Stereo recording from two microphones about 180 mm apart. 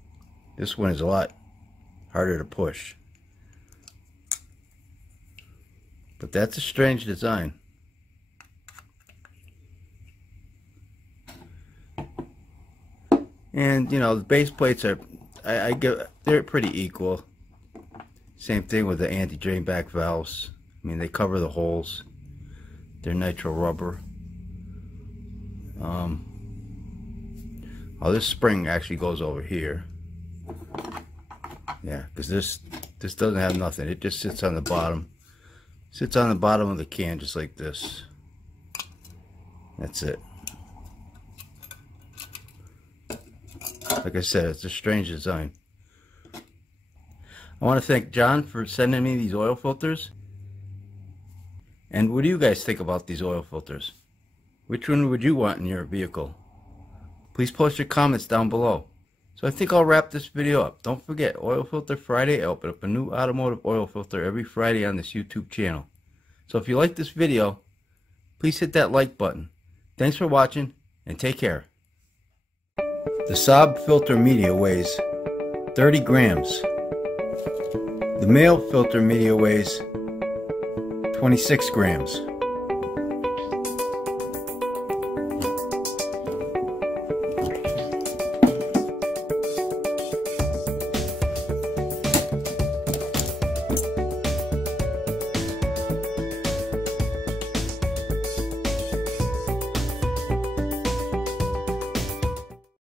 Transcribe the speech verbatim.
This one is a lot harder to push. But that's a strange design. And you know, the base plates are, I, I get, they're pretty equal. Same thing with the anti-drain back valves. I mean, they cover the holes. They're nitro rubber. Um, oh, this spring actually goes over here. Yeah, because this this doesn't have nothing. It just sits on the bottom. Sits on the bottom of the can just like this. That's it. Like I said, it's a strange design. I want to thank John for sending me these oil filters. And what do you guys think about these oil filters? Which one would you want in your vehicle? Please post your comments down below. So I think I'll wrap this video up. Don't forget, Oil Filter Friday. I open up a new automotive oil filter every Friday on this YouTube channel. So if you like this video, please hit that like button. Thanks for watching, and take care. The Saab filter media weighs thirty grams. The male filter media weighs twenty-six grams.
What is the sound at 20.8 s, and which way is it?
Speech, 10° left (ahead or behind).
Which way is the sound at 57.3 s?
Centre (ahead or behind).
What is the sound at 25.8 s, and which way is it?
Speech, 10° left (ahead or behind).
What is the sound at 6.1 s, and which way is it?
Speech, centre (ahead or behind).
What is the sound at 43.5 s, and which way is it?
Cutlery, 20° left (ahead or behind).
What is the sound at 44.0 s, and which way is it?
Speech, 5° left (ahead or behind).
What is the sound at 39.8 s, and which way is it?
Speech, centre (ahead or behind).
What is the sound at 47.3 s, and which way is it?
Speech, 5° left (ahead or behind).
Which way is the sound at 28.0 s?
5° left (ahead or behind).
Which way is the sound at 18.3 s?
10° left (ahead or behind).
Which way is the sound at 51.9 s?
10° left (ahead or behind).